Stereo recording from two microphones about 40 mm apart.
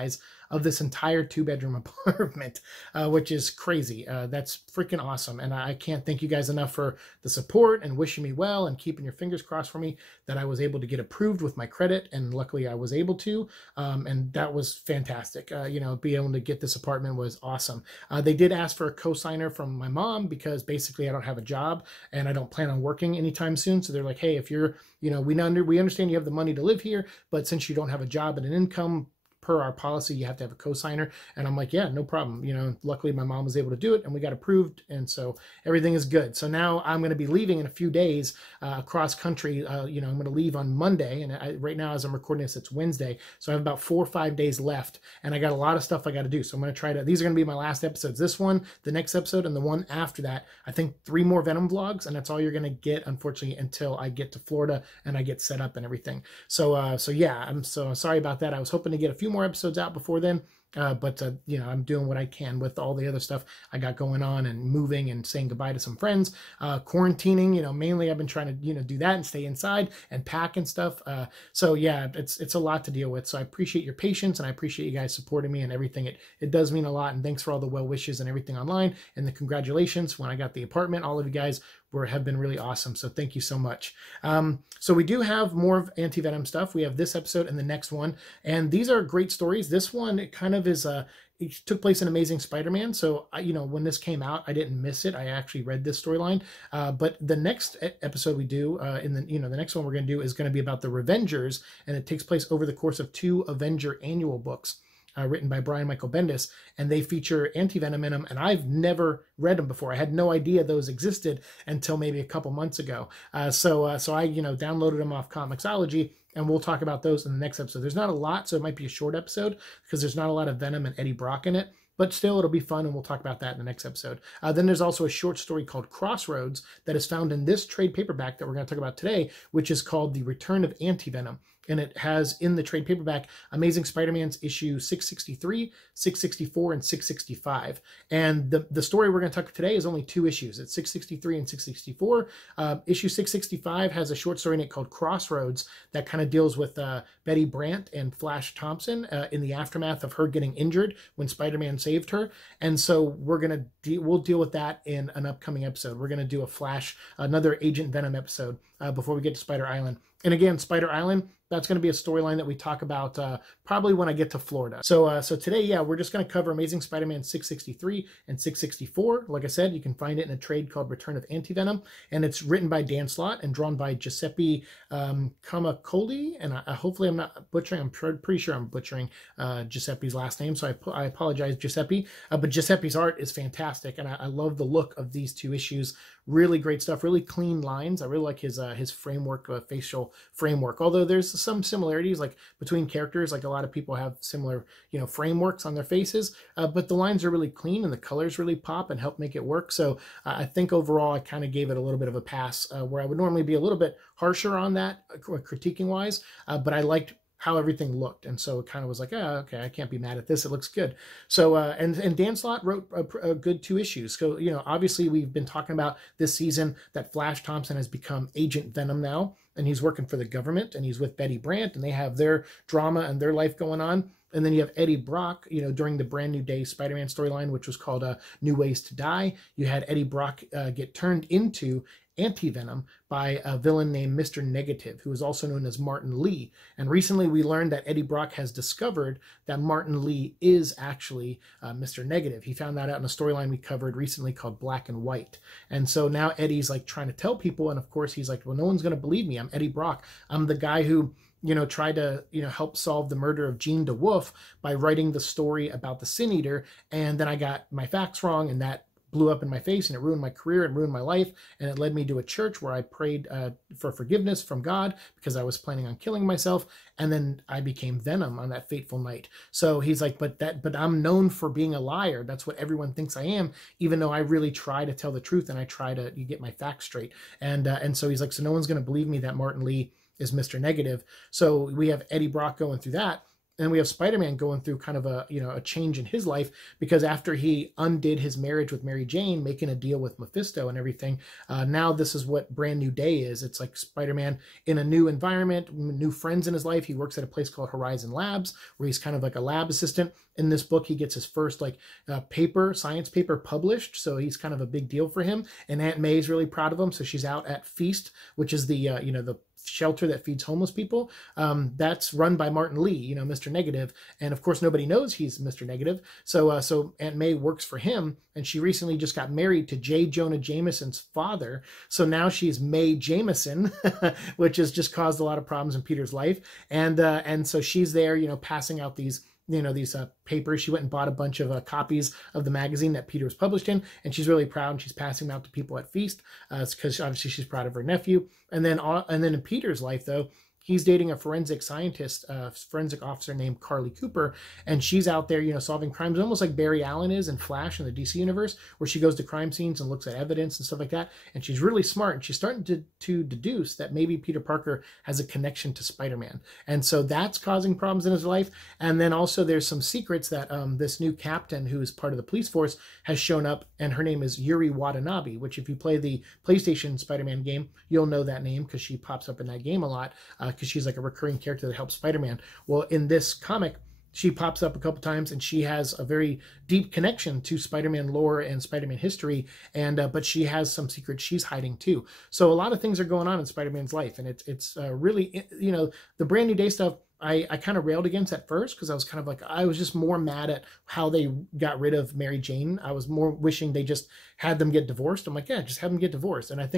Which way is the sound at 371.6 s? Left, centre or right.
Right.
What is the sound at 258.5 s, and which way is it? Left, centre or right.
Speech, centre.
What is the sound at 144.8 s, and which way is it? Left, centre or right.
Speech, right.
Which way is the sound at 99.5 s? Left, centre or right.
Centre.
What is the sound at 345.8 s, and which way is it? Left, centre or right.
Speech, right.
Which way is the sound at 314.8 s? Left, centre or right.
Right.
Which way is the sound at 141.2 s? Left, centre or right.
Right.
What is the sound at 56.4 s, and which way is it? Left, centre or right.
Speech, centre.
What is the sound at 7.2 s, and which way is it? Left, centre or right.
Speech, right.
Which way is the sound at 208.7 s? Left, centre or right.
Centre.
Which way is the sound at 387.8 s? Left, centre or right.
Right.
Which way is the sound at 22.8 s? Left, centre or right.
Right.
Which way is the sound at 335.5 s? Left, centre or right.
Centre.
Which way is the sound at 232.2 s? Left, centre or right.
Right.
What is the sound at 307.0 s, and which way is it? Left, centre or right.
Speech, centre.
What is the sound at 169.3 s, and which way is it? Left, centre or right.
Speech, centre.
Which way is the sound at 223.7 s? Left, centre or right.
Centre.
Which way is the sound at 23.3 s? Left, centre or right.
Right.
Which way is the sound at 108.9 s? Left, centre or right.
Right.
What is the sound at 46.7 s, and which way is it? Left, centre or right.
Speech, right.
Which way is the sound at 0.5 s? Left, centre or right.
Right.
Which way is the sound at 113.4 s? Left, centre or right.
Centre.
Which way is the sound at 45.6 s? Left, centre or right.
Centre.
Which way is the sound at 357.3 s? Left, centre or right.
Right.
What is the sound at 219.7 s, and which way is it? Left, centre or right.
Speech, centre.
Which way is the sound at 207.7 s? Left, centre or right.
Right.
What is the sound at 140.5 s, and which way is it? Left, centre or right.
Speech, centre.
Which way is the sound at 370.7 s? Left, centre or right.
Right.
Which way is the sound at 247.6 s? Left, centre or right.
Right.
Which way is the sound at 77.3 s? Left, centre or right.
Centre.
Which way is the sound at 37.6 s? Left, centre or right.
Right.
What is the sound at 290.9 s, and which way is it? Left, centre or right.
Speech, centre.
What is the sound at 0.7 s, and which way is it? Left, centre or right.
Speech, centre.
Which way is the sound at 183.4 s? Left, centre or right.
Right.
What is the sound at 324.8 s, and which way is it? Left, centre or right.
Speech, right.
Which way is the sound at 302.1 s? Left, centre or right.
Centre.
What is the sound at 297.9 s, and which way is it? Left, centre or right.
Speech, centre.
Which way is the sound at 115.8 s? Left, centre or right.
Centre.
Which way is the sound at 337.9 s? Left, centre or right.
Centre.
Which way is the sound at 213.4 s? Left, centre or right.
Centre.